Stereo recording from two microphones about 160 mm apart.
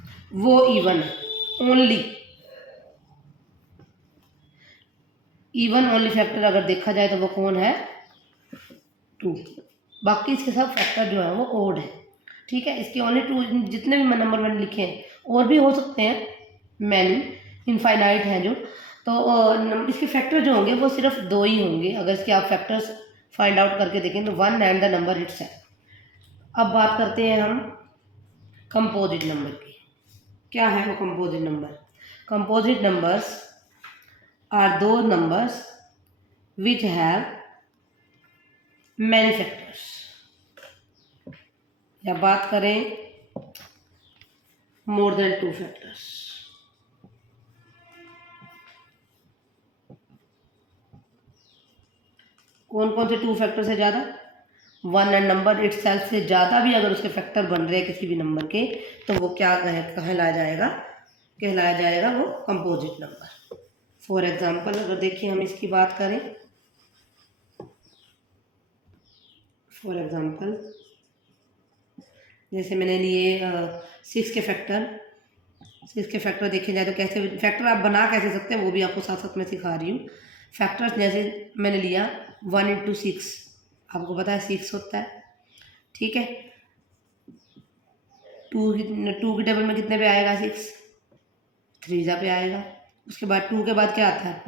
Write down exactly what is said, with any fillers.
वो even only, even only factor अगर देखा जाए तो वो कौन है, टू। बाकी इसके सब फैक्टर जो है वो ओड है, ठीक है। इसके ओनली टू, जितने भी नंबर मैंने लिखे हैं और भी हो सकते हैं, मैनी इनफाइनाइट हैं जो, तो इसके फैक्टर जो होंगे वो सिर्फ दो ही होंगे। अगर इसके आप फैक्टर्स फाइंड आउट करके देखें तो one and the number it's है। अब बात करते हैं हम कंपोजिट नंबर की। क्या है वो composite number? Composite numbers are दो numbers which have many factors. या बात करें मोर देन टू फैक्टर्स। कौन कौन से टू फैक्टर से ज़्यादा? वन एंड नंबर इटसेल्फ से ज़्यादा भी अगर उसके फैक्टर बन रहे हैं किसी भी नंबर के, तो वो क्या कहलाया जाएगा? कहलाया जाएगा वो कंपोजिट नंबर। फॉर एग्जांपल अगर देखिए हम इसकी बात करें, फॉर एग्जांपल जैसे मैंने लिए सिक्स के फैक्टर, सिक्स के फैक्टर देखे जाए तो कैसे फैक्टर आप बना कैसे सकते हैं वो भी आपको साथ साथ में सिखा रही हूँ। फैक्टर्स जैसे मैंने लिया वन इंटू सिक्स, आपको पता है सिक्स होता है, ठीक है। टू टू के टेबल में कितने पे आएगा? सिक्स, थ्री जा पे आएगा। उसके बाद टू के बाद क्या आता है?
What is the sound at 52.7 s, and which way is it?
Speech, 50° right (ahead or behind).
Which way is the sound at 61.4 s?
85° right.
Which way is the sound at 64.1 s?
75° right (ahead or behind).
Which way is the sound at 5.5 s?
55° right (ahead or behind).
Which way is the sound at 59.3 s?
75° right (ahead or behind).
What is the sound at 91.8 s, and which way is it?
A woman's voice, 60° right (ahead or behind).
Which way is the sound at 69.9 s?
70° right (ahead or behind).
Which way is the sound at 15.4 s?
45° right (ahead or behind).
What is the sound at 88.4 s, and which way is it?
A woman's voice, 55° right (ahead or behind).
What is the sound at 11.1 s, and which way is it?
A woman's voice, 45° right (ahead or behind).